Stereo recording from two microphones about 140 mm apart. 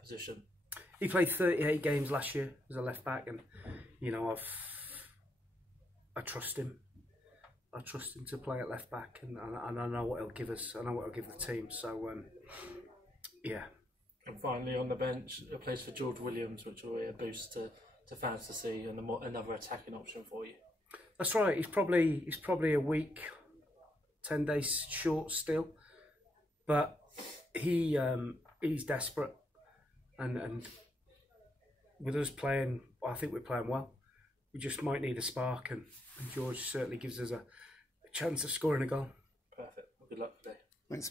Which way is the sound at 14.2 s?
90° right.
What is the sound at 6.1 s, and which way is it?
Speech, 10° right (ahead or behind).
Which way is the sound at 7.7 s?
10° right (ahead or behind).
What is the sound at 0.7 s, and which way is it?
Speech, 10° right (ahead or behind).